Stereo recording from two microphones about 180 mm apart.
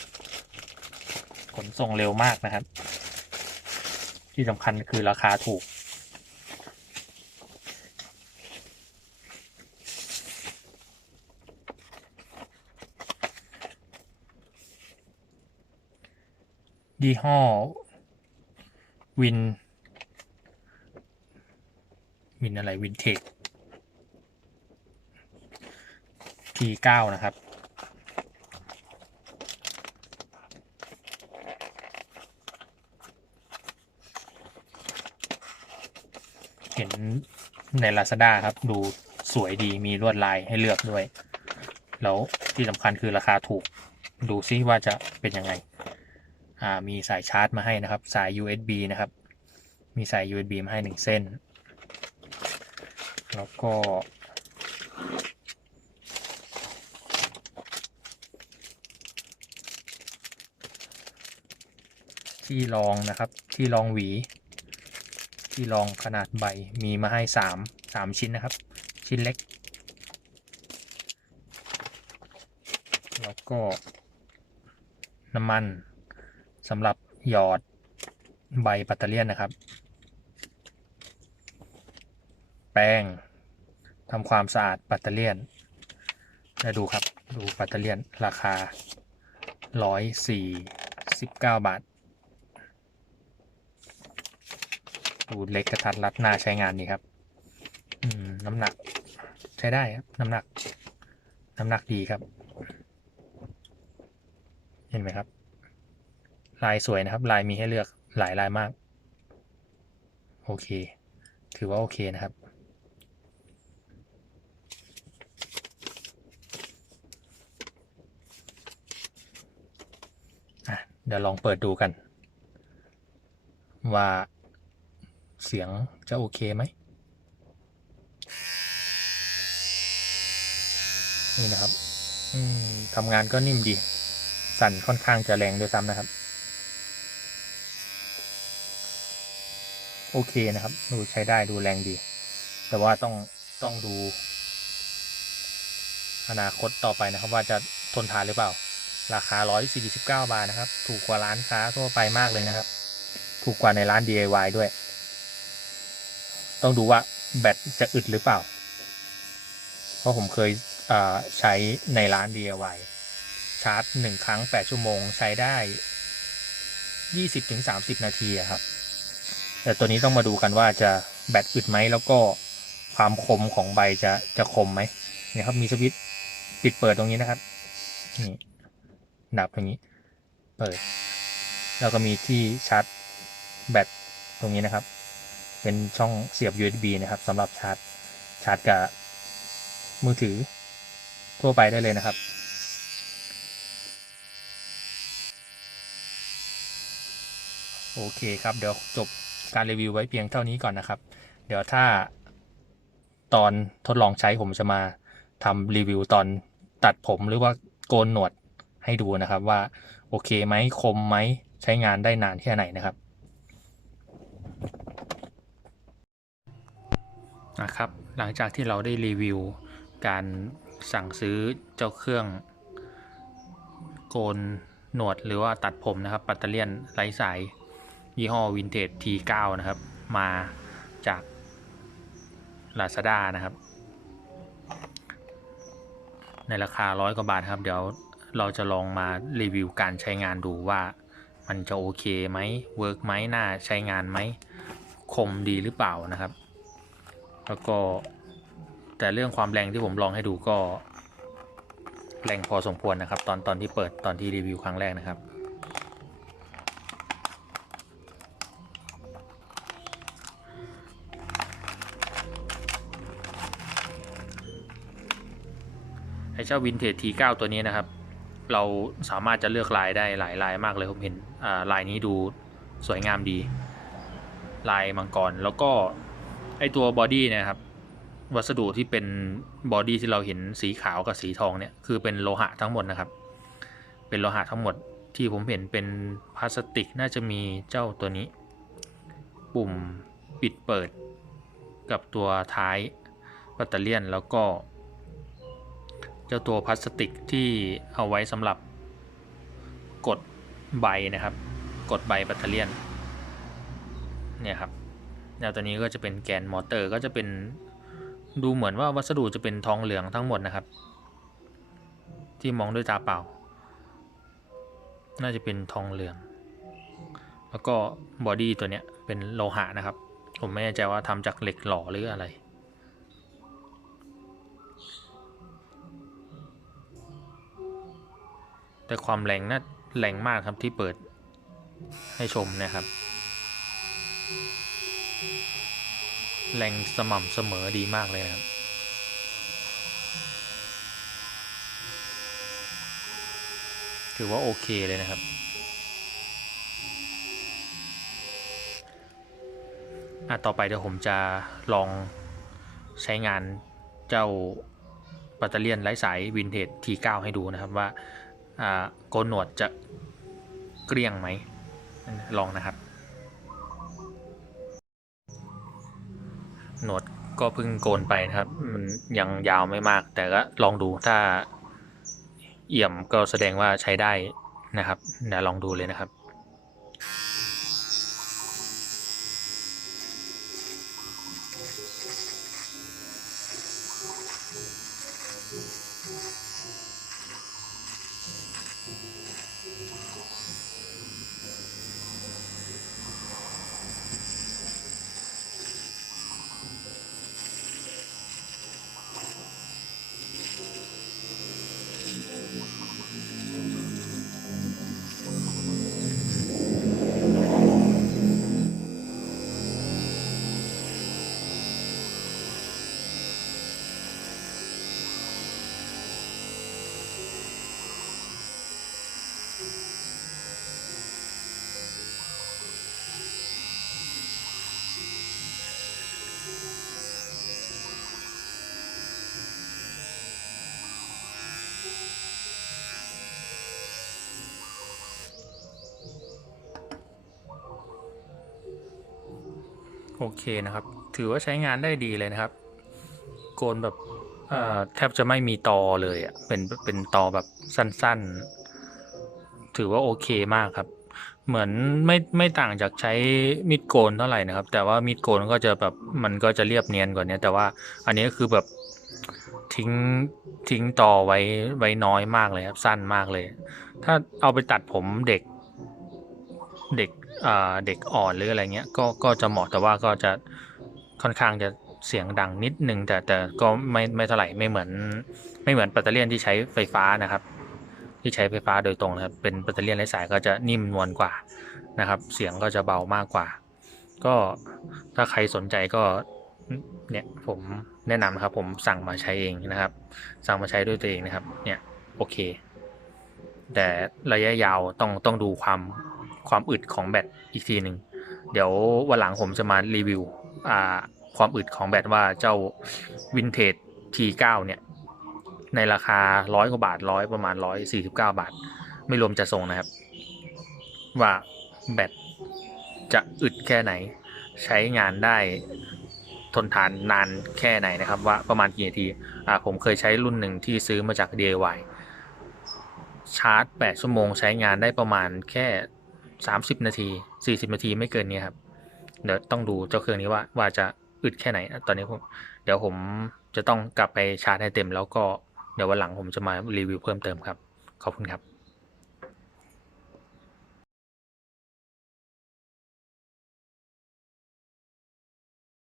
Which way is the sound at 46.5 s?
10° left (ahead or behind).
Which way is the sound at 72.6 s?
15° right (ahead or behind).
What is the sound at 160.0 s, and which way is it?
Speech, 15° left (ahead or behind).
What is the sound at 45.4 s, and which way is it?
Speech, 10° right (ahead or behind).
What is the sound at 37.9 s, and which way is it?
Speech, 10° left (ahead or behind).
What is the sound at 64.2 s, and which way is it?
Crumpling, 5° left (ahead or behind).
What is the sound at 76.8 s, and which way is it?
Speech, 15° left (ahead or behind).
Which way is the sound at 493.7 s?
5° left (ahead or behind).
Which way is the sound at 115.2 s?
10° right (ahead or behind).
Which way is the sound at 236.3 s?
10° left (ahead or behind).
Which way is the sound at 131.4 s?
10° left (ahead or behind).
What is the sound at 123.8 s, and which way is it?
Speech, 15° left (ahead or behind).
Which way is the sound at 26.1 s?
Centre (ahead or behind).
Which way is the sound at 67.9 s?
10° left (ahead or behind).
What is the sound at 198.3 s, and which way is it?
Speech, 5° left (ahead or behind).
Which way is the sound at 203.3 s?
10° left (ahead or behind).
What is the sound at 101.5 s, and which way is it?
Speech, 10° left (ahead or behind).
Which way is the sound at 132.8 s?
10° left (ahead or behind).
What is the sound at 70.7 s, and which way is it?
Keys jangling, 30° right (ahead or behind).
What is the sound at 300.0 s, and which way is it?
Speech, centre (ahead or behind).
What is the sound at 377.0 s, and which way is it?
Electric shaver, 25° right (ahead or behind).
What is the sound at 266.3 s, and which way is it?
Speech, 5° left (ahead or behind).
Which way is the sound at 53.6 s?
15° left (ahead or behind).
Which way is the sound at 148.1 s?
10° left (ahead or behind).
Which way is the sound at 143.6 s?
25° left (ahead or behind).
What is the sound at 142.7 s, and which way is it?
Speech, 15° left (ahead or behind).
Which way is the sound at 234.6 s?
10° left (ahead or behind).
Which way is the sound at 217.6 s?
Centre (ahead or behind).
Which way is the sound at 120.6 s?
10° left (ahead or behind).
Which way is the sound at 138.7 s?
10° left (ahead or behind).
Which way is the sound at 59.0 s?
Centre (ahead or behind).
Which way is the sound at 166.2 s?
10° left (ahead or behind).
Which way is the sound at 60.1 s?
Centre (ahead or behind).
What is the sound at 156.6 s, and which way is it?
Speech, 10° left (ahead or behind).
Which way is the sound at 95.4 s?
15° left (ahead or behind).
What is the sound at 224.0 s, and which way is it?
Speech, 5° left (ahead or behind).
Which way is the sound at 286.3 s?
5° left (ahead or behind).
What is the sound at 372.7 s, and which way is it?
Speech, 5° left (ahead or behind).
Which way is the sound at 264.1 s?
15° right (ahead or behind).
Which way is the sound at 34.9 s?
10° right (ahead or behind).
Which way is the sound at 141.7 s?
10° left (ahead or behind).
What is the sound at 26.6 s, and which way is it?
Speech, 10° left (ahead or behind).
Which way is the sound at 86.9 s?
5° right (ahead or behind).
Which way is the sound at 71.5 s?
25° right (ahead or behind).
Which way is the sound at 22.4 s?
10° left (ahead or behind).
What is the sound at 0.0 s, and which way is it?
Crumpling, 10° right (ahead or behind).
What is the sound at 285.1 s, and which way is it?
Speech, 5° left (ahead or behind).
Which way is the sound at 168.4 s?
10° left (ahead or behind).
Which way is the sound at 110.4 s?
10° left (ahead or behind).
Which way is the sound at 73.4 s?
10° left (ahead or behind).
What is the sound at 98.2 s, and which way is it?
Speech, 10° left (ahead or behind).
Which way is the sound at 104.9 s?
10° left (ahead or behind).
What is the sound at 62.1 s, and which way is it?
Speech, 5° left (ahead or behind).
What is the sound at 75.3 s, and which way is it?
Speech, 10° left (ahead or behind).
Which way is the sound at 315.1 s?
Centre (ahead or behind).